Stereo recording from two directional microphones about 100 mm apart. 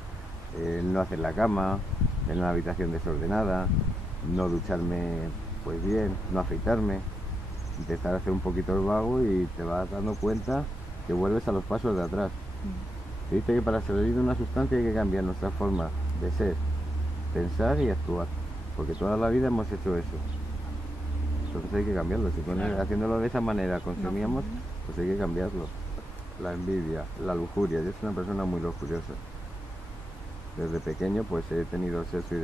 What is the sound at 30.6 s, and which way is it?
Speech, 5° right (ahead or behind).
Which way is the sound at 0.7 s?
Centre (ahead or behind).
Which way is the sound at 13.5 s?
5° left (ahead or behind).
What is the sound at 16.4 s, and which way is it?
Speech, centre (ahead or behind).